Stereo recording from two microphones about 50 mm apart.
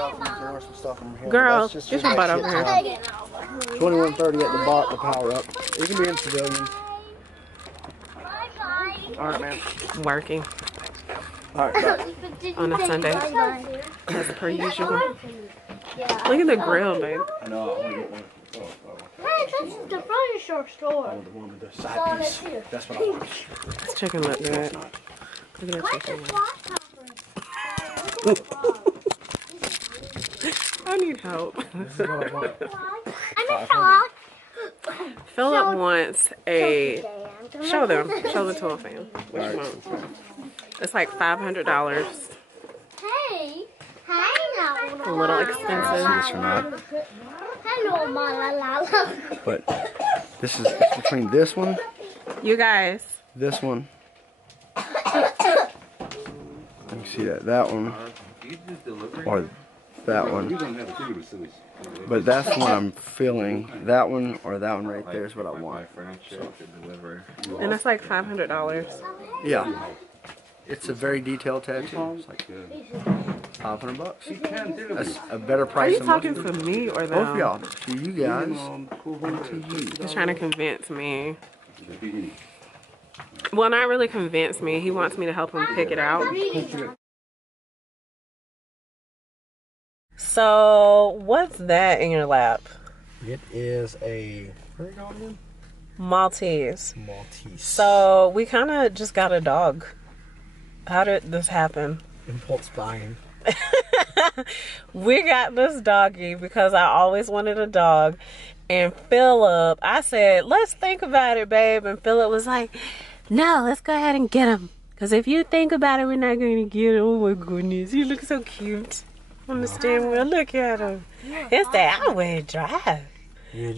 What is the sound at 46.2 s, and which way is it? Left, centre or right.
Speech, left.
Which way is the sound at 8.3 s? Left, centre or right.
Right.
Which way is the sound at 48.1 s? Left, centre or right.
Left.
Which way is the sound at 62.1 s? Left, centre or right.
Left.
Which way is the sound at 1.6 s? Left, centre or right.
Centre.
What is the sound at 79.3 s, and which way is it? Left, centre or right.
Speech, centre.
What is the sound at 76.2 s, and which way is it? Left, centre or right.
Speech, right.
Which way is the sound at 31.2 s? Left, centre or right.
Right.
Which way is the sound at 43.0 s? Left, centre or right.
Right.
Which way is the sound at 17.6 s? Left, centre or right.
Right.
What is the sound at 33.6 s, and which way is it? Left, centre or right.
A child's voice, left.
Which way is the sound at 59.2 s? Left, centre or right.
Right.